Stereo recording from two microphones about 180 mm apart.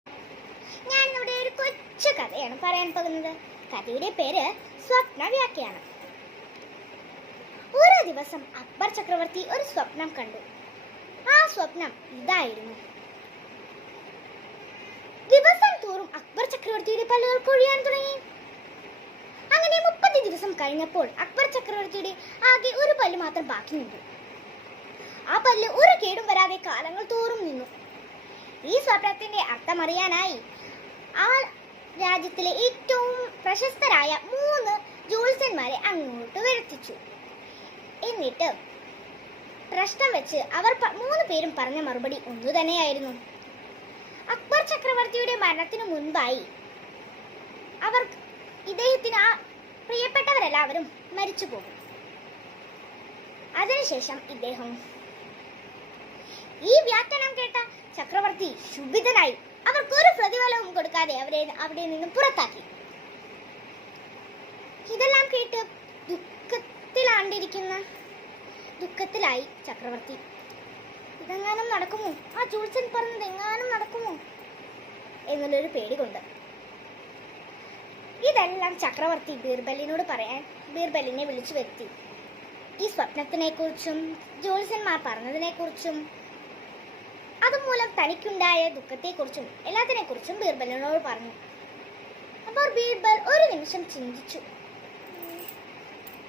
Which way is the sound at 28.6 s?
10° left (ahead or behind).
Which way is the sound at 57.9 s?
10° left (ahead or behind).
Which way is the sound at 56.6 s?
10° left (ahead or behind).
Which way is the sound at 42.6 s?
35° left (ahead or behind).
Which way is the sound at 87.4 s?
10° left (ahead or behind).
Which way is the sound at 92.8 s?
10° left (ahead or behind).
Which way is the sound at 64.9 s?
10° left (ahead or behind).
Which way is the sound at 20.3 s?
15° left (ahead or behind).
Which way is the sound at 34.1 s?
15° left (ahead or behind).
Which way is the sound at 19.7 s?
10° left (ahead or behind).